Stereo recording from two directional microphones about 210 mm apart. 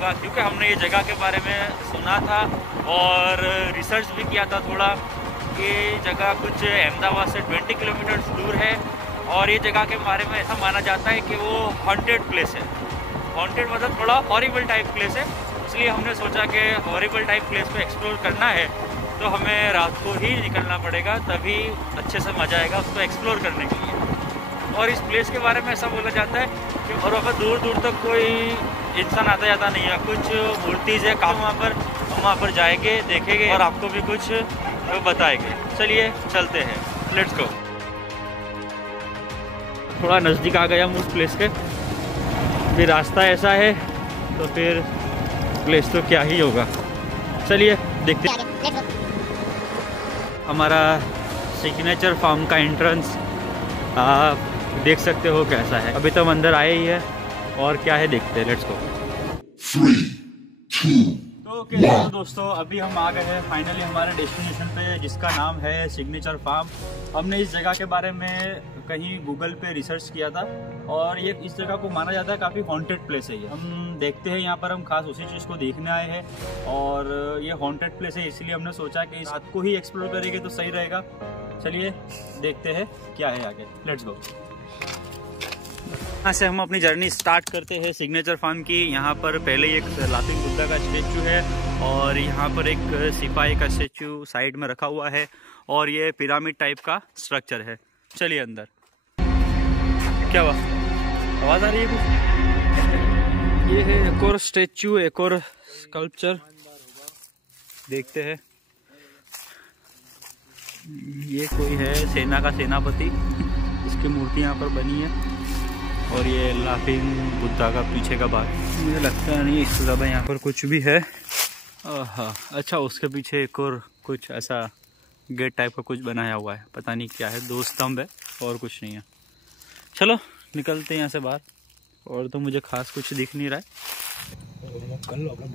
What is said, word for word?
क्योंकि हमने ये जगह के बारे में सुना था और रिसर्च भी किया था थोड़ा। ये जगह कुछ अहमदाबाद से बीस किलोमीटर दूर है और ये जगह के बारे में ऐसा माना जाता है कि वो हॉन्टेड प्लेस है। हॉन्टेड मतलब थोड़ा हॉरिबल टाइप प्लेस है, इसलिए हमने सोचा कि हॉरिबल टाइप प्लेस पे एक्सप्लोर करना है तो हमें रात को ही निकलना पड़ेगा, तभी अच्छे से मज़ा आएगा उसको एक्सप्लोर करने के लिए। और इस प्लेस के बारे में ऐसा बोला जाता है कि और वहाँ दूर दूर तक कोई इंसान आता जाता नहीं है, कुछ मूर्तिज़ है काम वहाँ पर, हम वहाँ पर जाएंगे, देखेंगे और आपको भी कुछ बताएंगे। चलिए चलते हैं, लेट्स गो। थोड़ा नज़दीक आ गया हम उस प्लेस के, फिर रास्ता ऐसा है तो फिर प्लेस तो क्या ही होगा। चलिए देखते हैं। हमारा सिग्नेचर फार्म का एंट्रेंस आप देख सकते हो कैसा है। अभी तो हम अंदर आए ही है और क्या है देखते हैं, लेट्स गो। तो ओके तो दोस्तों अभी हम आ गए हैं फाइनली हमारे डेस्टिनेशन पे, जिसका नाम है सिग्नेचर फार्म। हमने इस जगह के बारे में कहीं गूगल पे रिसर्च किया था और ये इस जगह को माना जाता है काफ़ी हॉन्टेड प्लेस है ये। हम देखते हैं यहाँ पर हम खास उसी चीज़ को देखने आए हैं और ये हॉन्टेड प्लेस है, इसलिए हमने सोचा कि इस रात को ही एक्सप्लोर करेंगे तो सही रहेगा। चलिए देखते हैं क्या है आगे, लेट्स गो। यहाँ से हम अपनी जर्नी स्टार्ट करते हैं सिग्नेचर फार्म की। यहाँ पर पहले एक लाफिंग बुद्धा का स्टेचू है और यहाँ पर एक सिपाही का स्टेचू साइड में रखा हुआ है और ये पिरामिड टाइप का स्ट्रक्चर है। चलिए अंदर। क्या हुआ, आवाज़ आ रही है कुछ? ये है एक और स्टेचू, एक और स्कल्पचर, देखते हैं। ये कोई है सेना का सेनापति, इसकी मूर्ति यहाँ पर बनी है और ये लाफिंग बुद्धा का पीछे का भाग, मुझे लगता नहीं इससे ज़्यादा यहाँ पर कुछ भी है। हाँ अच्छा, उसके पीछे एक और कुछ ऐसा गेट टाइप का कुछ बनाया हुआ है, पता नहीं क्या है, दो स्तंभ है और कुछ नहीं है। चलो निकलते हैं यहाँ से बाहर, और तो मुझे खास कुछ दिख नहीं रहा है।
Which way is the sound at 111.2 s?
10° right (ahead or behind).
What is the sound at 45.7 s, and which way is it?
Speech, centre (ahead or behind).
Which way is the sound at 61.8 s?
Centre (ahead or behind).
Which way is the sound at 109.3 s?
15° right (ahead or behind).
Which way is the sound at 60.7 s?
Centre (ahead or behind).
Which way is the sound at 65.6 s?
20° left (ahead or behind).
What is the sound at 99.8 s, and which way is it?
Music, centre (ahead or behind).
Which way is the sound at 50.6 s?
Centre (ahead or behind).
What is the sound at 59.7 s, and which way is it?
Sigh, centre (ahead or behind).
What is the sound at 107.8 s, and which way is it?
Speech, 10° right (ahead or behind).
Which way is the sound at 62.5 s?
20° left (ahead or behind).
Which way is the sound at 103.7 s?
20° right (ahead or behind).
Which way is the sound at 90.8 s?
Centre (ahead or behind).